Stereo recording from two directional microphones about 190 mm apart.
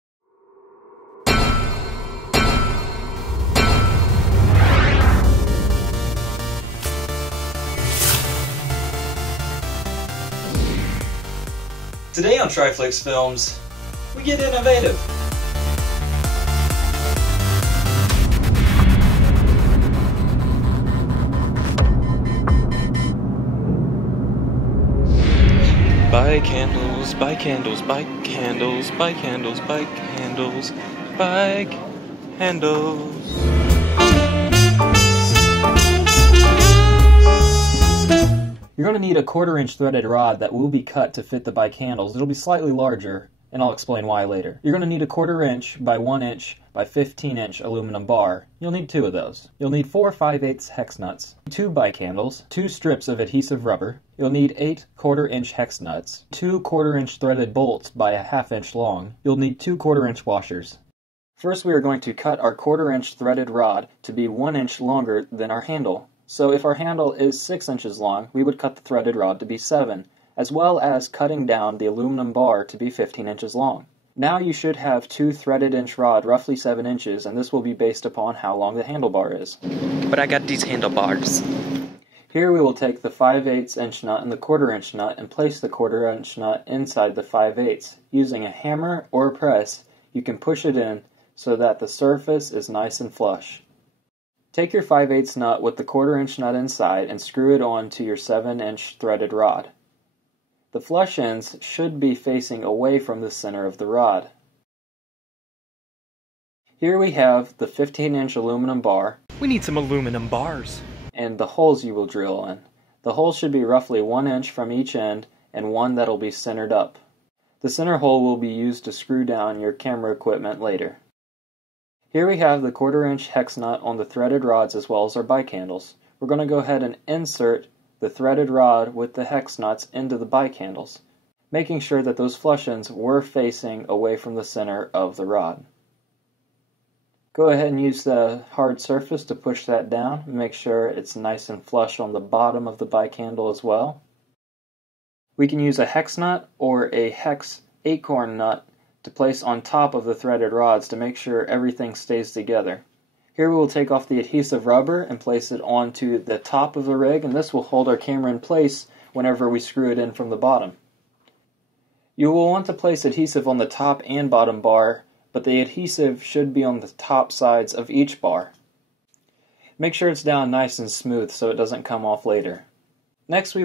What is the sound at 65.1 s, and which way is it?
Speech, 20° right (ahead or behind).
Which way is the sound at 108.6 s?
20° right (ahead or behind).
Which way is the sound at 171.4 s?
20° right (ahead or behind).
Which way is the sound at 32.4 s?
10° right (ahead or behind).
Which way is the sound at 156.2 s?
30° right (ahead or behind).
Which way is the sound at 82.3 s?
15° right (ahead or behind).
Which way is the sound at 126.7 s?
20° right (ahead or behind).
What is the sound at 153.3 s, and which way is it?
Speech, 20° right (ahead or behind).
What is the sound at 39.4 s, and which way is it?
Speech, 20° right (ahead or behind).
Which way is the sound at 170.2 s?
35° right (ahead or behind).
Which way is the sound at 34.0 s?
Centre (ahead or behind).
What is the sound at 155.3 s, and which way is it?
Speech, 25° right (ahead or behind).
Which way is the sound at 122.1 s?
25° right (ahead or behind).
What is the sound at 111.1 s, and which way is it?
Speech, 20° right (ahead or behind).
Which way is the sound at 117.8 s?
25° right (ahead or behind).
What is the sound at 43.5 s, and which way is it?
Speech, 20° right (ahead or behind).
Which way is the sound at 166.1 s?
20° right (ahead or behind).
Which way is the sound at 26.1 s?
Centre (ahead or behind).